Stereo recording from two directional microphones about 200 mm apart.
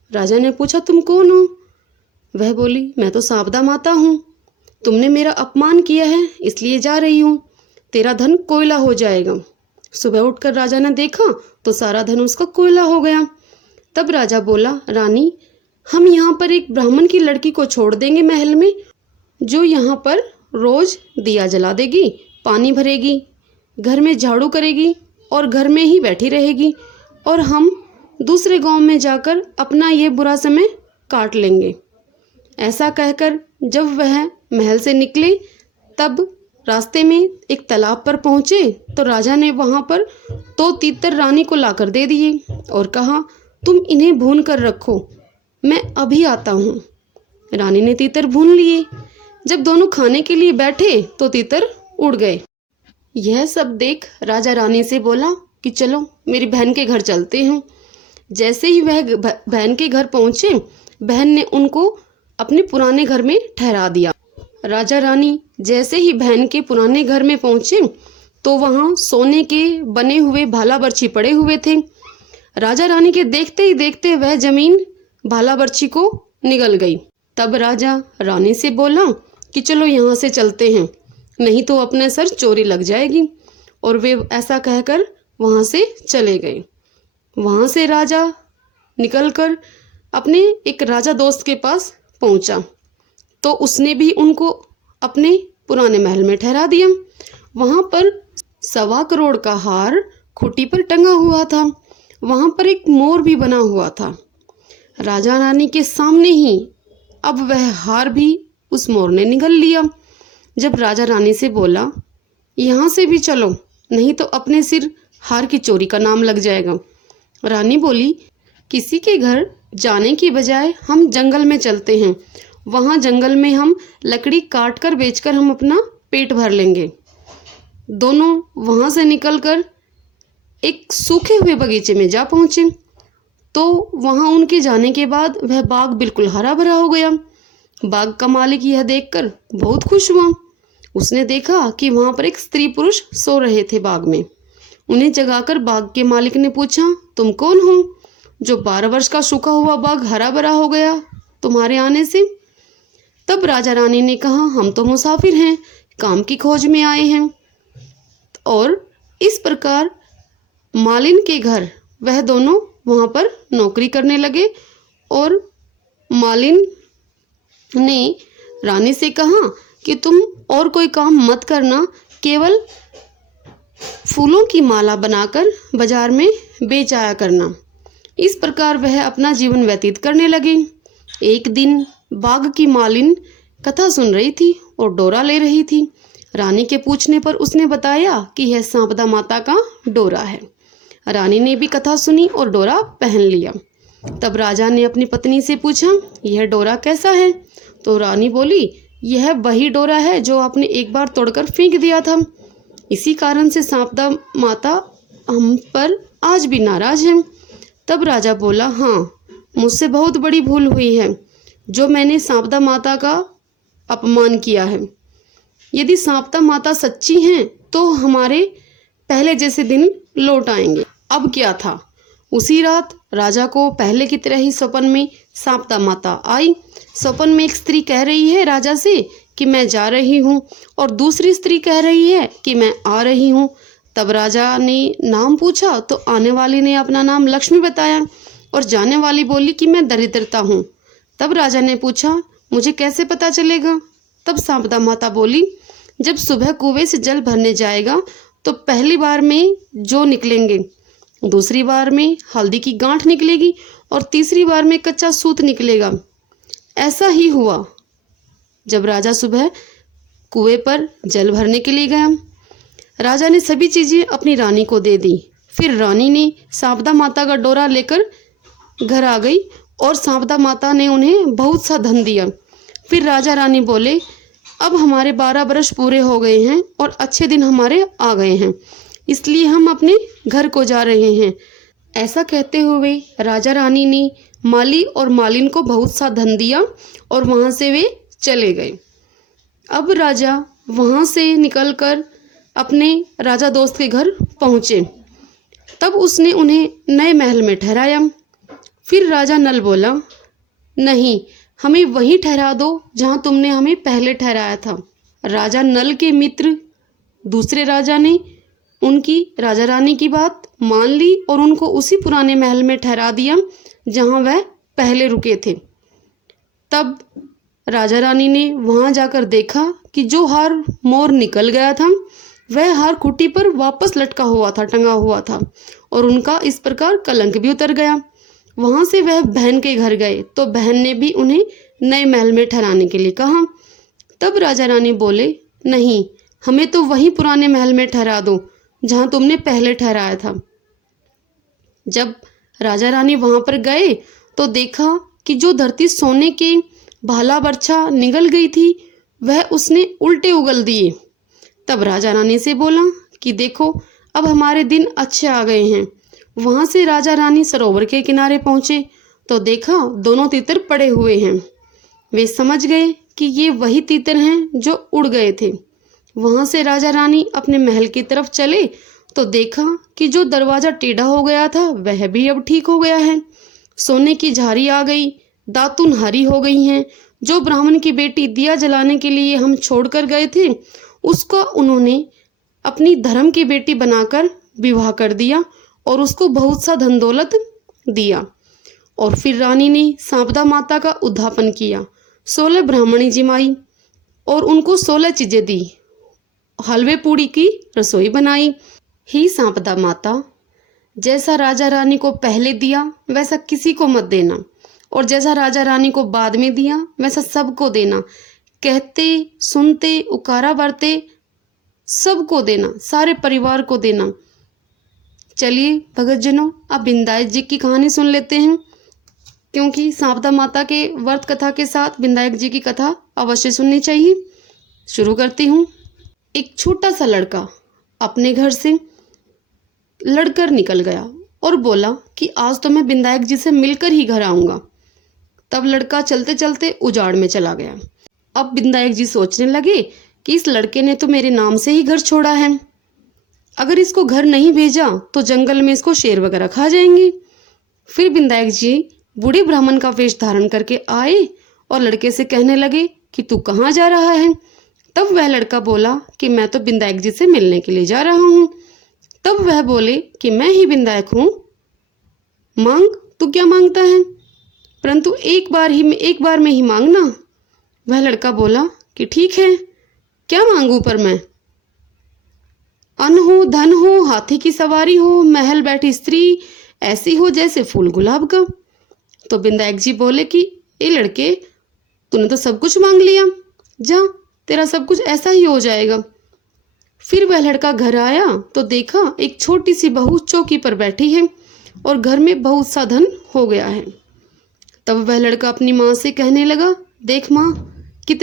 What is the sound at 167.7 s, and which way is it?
A woman's voice, 45° right (ahead or behind).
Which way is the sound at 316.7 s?
40° right (ahead or behind).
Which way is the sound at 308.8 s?
40° right (ahead or behind).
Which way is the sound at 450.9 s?
40° right (ahead or behind).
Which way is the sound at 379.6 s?
40° right (ahead or behind).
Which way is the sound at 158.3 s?
40° right (ahead or behind).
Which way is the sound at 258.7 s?
40° right (ahead or behind).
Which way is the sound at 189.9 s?
40° right (ahead or behind).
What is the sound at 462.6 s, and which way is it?
Speech, 40° right (ahead or behind).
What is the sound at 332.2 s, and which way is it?
Speech, 40° right (ahead or behind).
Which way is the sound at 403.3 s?
40° right (ahead or behind).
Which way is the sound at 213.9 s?
40° right (ahead or behind).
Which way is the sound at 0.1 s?
40° right (ahead or behind).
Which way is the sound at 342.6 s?
40° right (ahead or behind).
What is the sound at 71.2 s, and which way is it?
A woman's voice, 40° right (ahead or behind).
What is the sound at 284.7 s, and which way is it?
A woman's voice, 45° right (ahead or behind).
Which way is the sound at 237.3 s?
40° right (ahead or behind).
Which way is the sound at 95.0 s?
40° right (ahead or behind).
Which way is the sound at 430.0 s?
40° right (ahead or behind).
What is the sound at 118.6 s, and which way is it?
A woman's voice, 40° right (ahead or behind).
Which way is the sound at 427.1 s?
40° right (ahead or behind).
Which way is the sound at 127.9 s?
40° right (ahead or behind).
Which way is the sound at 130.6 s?
40° right (ahead or behind).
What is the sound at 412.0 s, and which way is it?
A woman's voice, 40° right (ahead or behind).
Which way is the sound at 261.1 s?
40° right (ahead or behind).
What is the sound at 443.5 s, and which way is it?
Speech, 40° right (ahead or behind).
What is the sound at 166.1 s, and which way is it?
Speech, 40° right (ahead or behind).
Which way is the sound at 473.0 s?
40° right (ahead or behind).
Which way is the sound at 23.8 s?
40° right (ahead or behind).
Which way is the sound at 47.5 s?
40° right (ahead or behind).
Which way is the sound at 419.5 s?
40° right (ahead or behind).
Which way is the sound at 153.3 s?
40° right (ahead or behind).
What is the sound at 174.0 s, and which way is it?
Speech, 40° right (ahead or behind).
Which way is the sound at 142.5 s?
40° right (ahead or behind).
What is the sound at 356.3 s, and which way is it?
A woman's voice, 40° right (ahead or behind).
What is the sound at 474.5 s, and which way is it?
A woman's voice, 40° right (ahead or behind).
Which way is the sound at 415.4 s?
40° right (ahead or behind).